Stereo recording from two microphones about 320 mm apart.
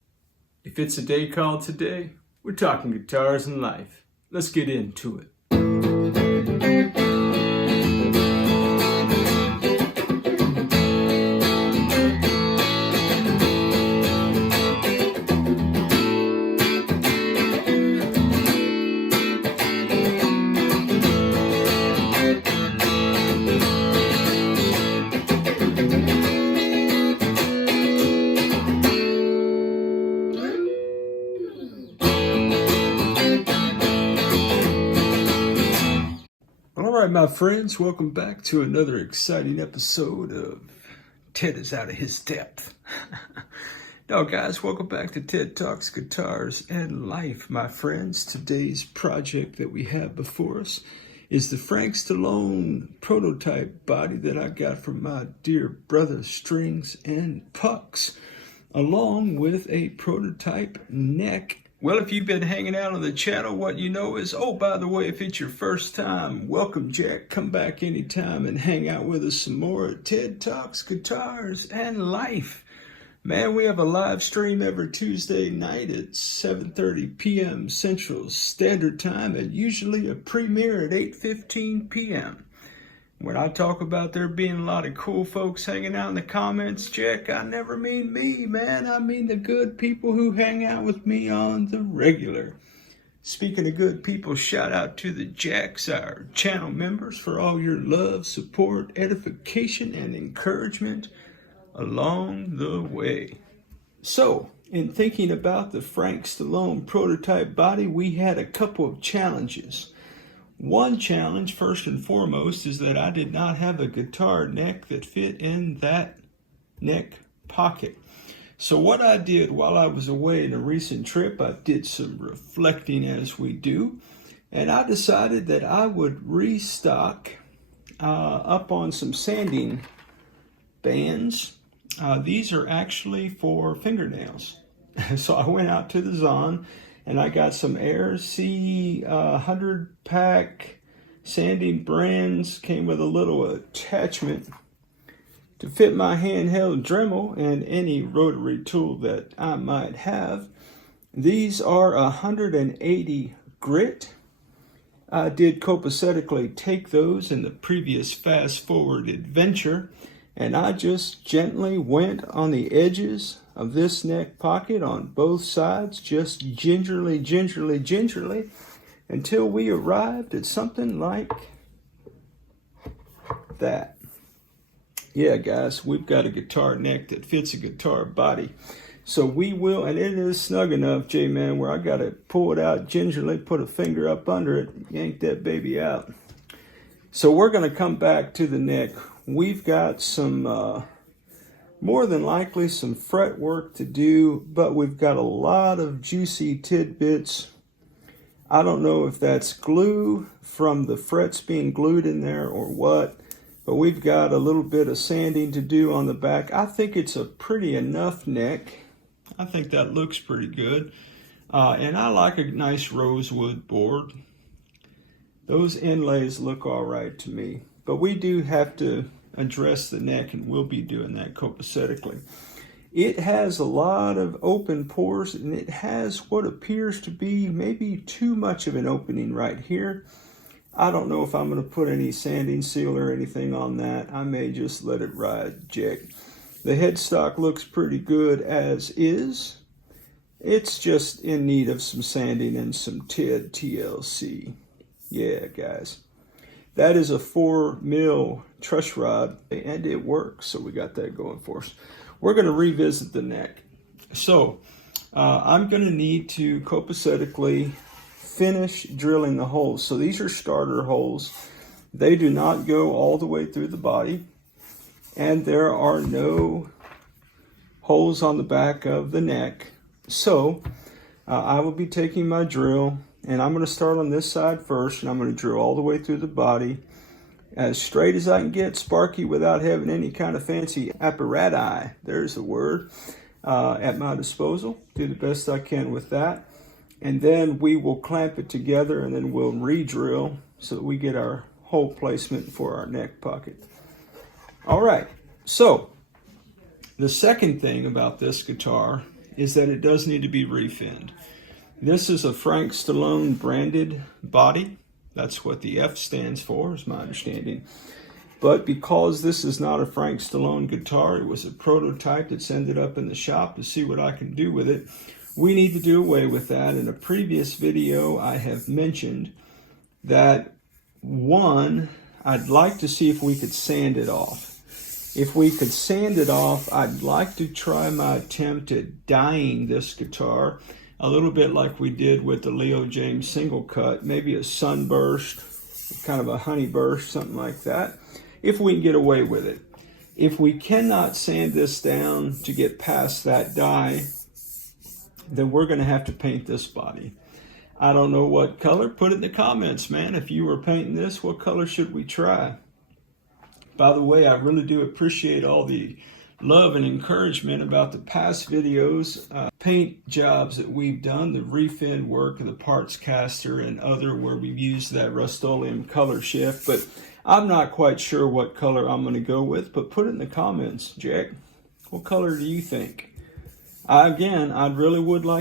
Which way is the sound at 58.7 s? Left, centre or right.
Centre.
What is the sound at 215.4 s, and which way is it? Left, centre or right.
Speech, right.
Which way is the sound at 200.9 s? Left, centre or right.
Right.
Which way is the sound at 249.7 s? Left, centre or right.
Right.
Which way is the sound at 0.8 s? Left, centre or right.
Centre.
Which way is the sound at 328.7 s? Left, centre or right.
Right.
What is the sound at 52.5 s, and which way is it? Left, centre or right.
Speech, centre.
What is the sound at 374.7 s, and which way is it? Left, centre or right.
Speech, centre.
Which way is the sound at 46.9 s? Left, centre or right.
Centre.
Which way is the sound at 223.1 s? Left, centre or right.
Centre.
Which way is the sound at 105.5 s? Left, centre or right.
Right.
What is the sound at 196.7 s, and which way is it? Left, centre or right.
Speech, centre.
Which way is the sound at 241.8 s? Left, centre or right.
Right.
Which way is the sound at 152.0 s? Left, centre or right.
Right.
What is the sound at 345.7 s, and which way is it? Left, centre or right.
A man's voice, right.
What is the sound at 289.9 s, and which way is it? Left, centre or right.
Speech, centre.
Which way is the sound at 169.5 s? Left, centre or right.
Right.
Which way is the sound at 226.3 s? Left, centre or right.
Centre.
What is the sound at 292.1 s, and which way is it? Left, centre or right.
Speech, right.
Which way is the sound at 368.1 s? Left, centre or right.
Right.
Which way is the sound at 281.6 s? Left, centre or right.
Right.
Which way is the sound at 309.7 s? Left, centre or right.
Centre.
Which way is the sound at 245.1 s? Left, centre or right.
Centre.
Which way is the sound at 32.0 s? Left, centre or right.
Centre.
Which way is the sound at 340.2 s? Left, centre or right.
Right.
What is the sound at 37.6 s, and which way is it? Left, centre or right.
Speech, left.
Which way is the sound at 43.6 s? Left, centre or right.
Centre.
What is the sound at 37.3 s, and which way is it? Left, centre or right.
Speech, centre.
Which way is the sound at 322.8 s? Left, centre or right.
Centre.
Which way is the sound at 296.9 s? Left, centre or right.
Right.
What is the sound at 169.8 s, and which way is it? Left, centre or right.
Speech, centre.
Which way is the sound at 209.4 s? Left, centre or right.
Right.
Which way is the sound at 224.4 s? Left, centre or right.
Right.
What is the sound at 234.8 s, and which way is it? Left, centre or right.
Speech, centre.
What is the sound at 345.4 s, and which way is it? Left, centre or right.
Speech, centre.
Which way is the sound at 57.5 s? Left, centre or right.
Left.